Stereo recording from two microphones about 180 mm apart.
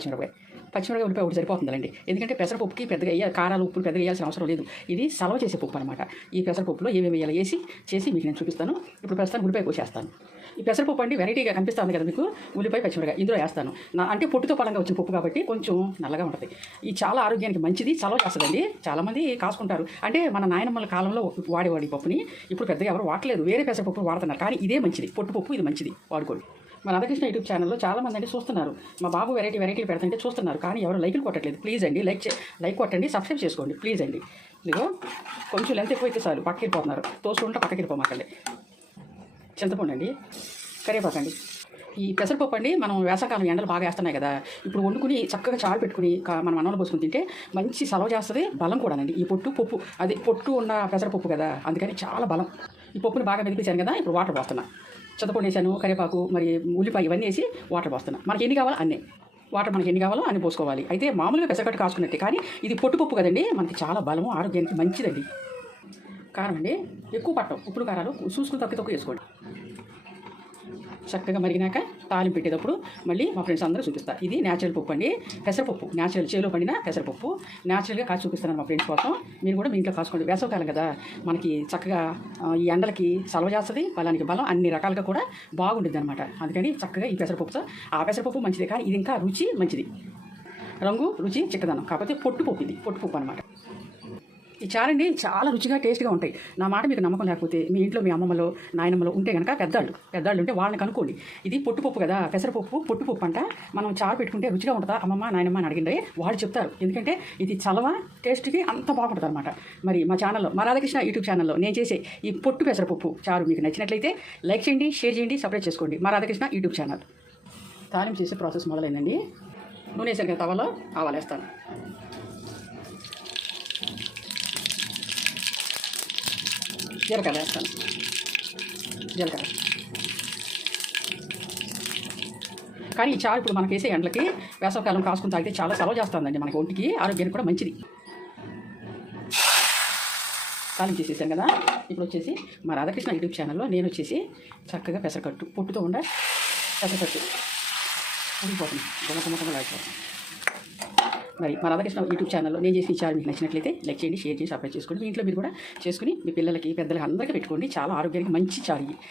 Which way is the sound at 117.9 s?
20° left (ahead or behind).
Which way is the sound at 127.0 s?
Centre (ahead or behind).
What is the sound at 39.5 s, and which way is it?
Speech, 5° right (ahead or behind).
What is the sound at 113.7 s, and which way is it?
Speech, 5° right (ahead or behind).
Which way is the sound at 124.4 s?
5° left (ahead or behind).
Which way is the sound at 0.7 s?
Centre (ahead or behind).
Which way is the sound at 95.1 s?
15° right (ahead or behind).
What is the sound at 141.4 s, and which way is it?
Speech, 40° left (ahead or behind).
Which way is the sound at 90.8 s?
5° left (ahead or behind).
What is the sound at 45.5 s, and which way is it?
Speech, 5° left (ahead or behind).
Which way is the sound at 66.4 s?
10° left (ahead or behind).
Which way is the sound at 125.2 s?
Centre (ahead or behind).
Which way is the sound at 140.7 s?
5° left (ahead or behind).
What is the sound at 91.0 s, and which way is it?
A woman's voice, 5° left (ahead or behind).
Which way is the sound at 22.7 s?
Centre (ahead or behind).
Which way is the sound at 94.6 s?
Centre (ahead or behind).